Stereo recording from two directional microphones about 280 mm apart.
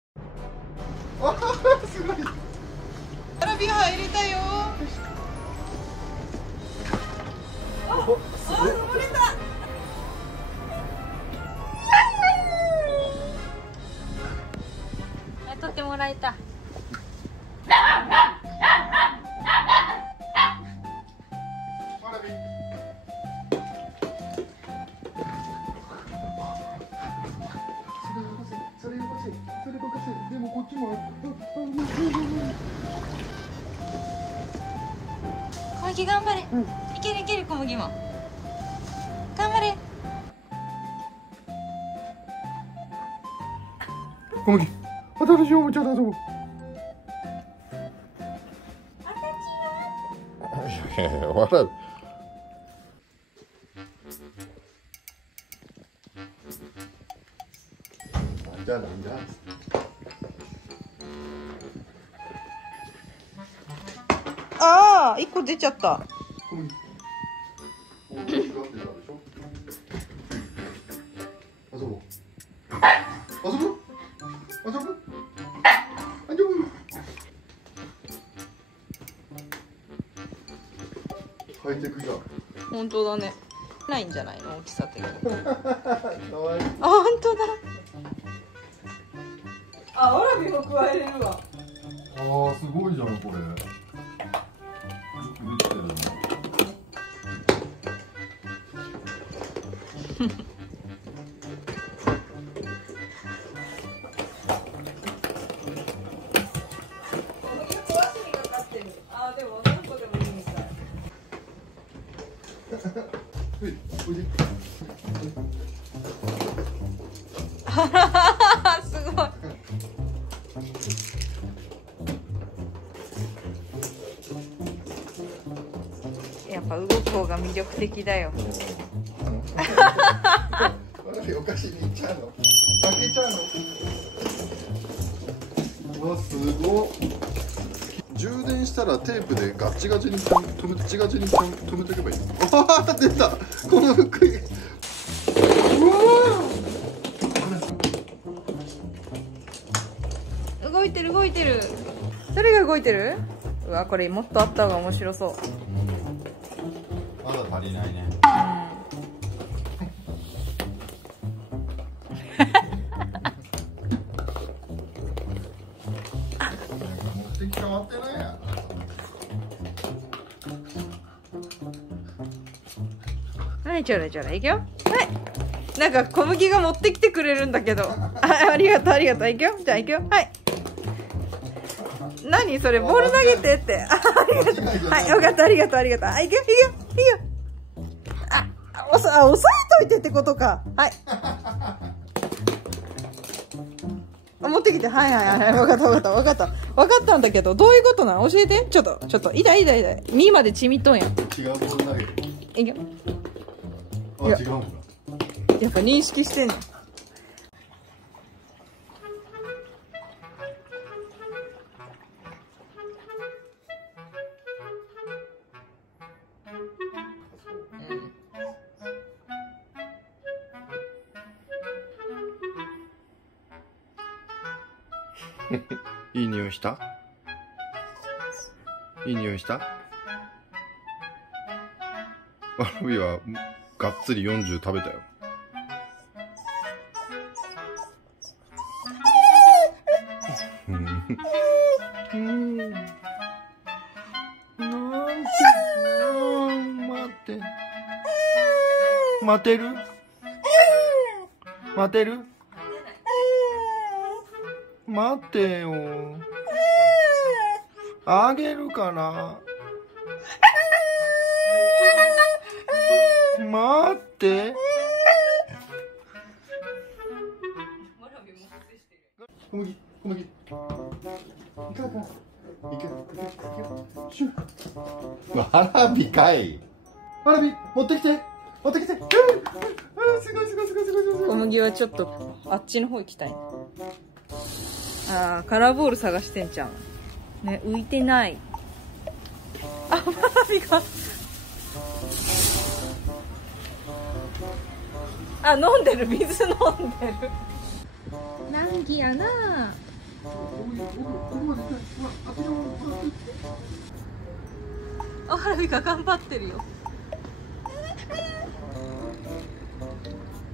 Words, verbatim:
すごい。アラビア入れたよ。お、すごい。登れた。取ってもらえた。それ動かせ、それ動かせ。でもこっちも。小麦頑張れ。うん、いけるいける小麦も。頑張れ。小麦。新しいおもちゃだぞ。笑う。なんじゃなんじゃ。ああ、一個出ちゃった。遊ぼう。遊ぶ？遊ぶ？ハイテクじゃん。本当だね。ないんじゃないの、大きさ的に。かわいい。あ、本当だ。あ、わらびも加えれるわ。ああ、すごいじゃんこれ。よくできてるね。すごい。やっぱ動く方が魅力的だよ。お菓子にいっちゃうの。開けちゃうの。うわ、すごっ。充電したらテープでガチガチに止めて、ガチガチに止めておけばいい。ああ、出た。この福井。うわ。動いてる動いてる。誰が動いてる？うわ、これもっとあった方が面白そう。まだ足りないね。目的変わってないや。 はい、ちょろちょろいくよ。はい。なんか小麦が持ってきてくれるんだけど。あ、ありがとうありがとう。いくよ。じゃあいくよ。はい。何それ、ボール投げてって。あ、ありがとう。はい、よかった、ありがとう、ありがとう。はい、いくよ、いくよ、いくよ。あ、押さ、押さえといてってことか。はい。あ、持ってきて。はいはいはい。わかった、わかった、わかった。わかったんだけど、どういうことなの教えて。ちょっと、ちょっと、痛い痛い痛い。にまでちみっとんやん。違うボール投げて。いくよ。あ、違うのか。やっぱ認識してんの。いい匂いした？いい匂いした？わらびはがっつりよんじゅう食べたよ。うん。なんて、待って。待てる？待てる？待ってよ。あげるから。待って。小麦、小麦。いかが。いけ、いけ、シュン。わらびかい。わらび、持ってきて。持ってきて。うん、うん、すごいすごいすごいすごいすごい。小麦はちょっと、あっちの方行きたい。ああ、カラーボール探してんじゃん。ね、浮いてない。あ、わらびが。あ、飲んでる、水飲んでる。難儀やな。あ、わらびが頑張ってるよ。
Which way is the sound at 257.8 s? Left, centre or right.
Centre.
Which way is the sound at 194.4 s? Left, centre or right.
Centre.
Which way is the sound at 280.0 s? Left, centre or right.
Centre.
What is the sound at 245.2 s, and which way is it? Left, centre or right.
Dog, centre.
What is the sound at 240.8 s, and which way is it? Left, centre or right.
Music, centre.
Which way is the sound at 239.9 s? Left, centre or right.
Left.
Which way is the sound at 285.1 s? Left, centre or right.
Centre.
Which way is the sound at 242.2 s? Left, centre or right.
Centre.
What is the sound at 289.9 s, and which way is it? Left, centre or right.
Speech, centre.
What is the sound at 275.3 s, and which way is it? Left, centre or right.
Speech, centre.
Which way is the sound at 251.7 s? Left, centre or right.
Centre.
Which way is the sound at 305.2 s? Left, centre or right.
Centre.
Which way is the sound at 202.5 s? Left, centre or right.
Centre.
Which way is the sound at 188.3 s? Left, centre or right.
Centre.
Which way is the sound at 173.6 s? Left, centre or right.
Centre.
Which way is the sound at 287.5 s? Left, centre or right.
Centre.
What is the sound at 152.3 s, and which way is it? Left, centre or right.
Speech, centre.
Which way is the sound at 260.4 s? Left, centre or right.
Centre.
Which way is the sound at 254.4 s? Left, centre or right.
Centre.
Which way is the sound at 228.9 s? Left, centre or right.
Centre.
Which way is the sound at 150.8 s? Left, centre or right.
Centre.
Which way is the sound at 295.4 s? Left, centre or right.
Centre.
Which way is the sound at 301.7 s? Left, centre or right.
Centre.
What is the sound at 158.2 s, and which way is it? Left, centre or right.
Music, centre.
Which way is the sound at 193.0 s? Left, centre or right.
Centre.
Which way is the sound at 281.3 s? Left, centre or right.
Centre.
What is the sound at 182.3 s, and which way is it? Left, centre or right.
A woman's voice, centre.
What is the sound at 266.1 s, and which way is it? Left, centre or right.
Music, centre.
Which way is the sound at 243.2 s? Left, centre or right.
Centre.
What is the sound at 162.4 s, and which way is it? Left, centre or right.
Music, centre.